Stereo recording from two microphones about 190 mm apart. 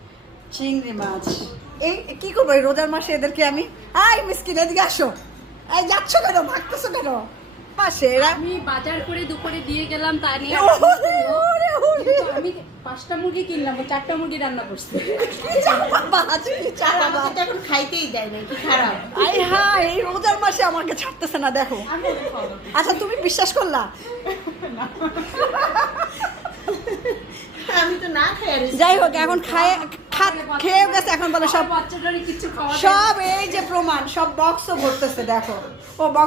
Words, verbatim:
চিংড়ি মাছ। এই কি করবো এই রোজার মাসে এদেরকে আমি? হাই মিসকিন, এদিকে আসো। এই যাচ্ছ কেন, ভাগতেছো কেন? পাশে আমি বাজার করে দুপুরে দিয়ে গেলাম, তা নিয়ে আমি পাঁচটা মুরগি কিনলাম, চারটা মুরগি রান্না করছি। এখন খাইতেই দেয় না, কি খারাপ। আই হ্যাঁ, এই রোজার মাসে আমাকে ছাড়তেছে না, দেখো। আচ্ছা তুমি বিশ্বাস করলা? আমি তো না খাই। যাই হোক, এখন খায় খেয়ে গেছে, এখন বলে সব সব এই যে প্রমাণ, সব বক্সও ভরতেছে, দেখো ও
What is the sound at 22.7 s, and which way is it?
A woman's voice, 15° right (ahead or behind).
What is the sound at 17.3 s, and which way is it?
A woman's voice, 25° left (ahead or behind).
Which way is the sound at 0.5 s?
30° right (ahead or behind).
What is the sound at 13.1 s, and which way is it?
A woman's voice, 25° left (ahead or behind).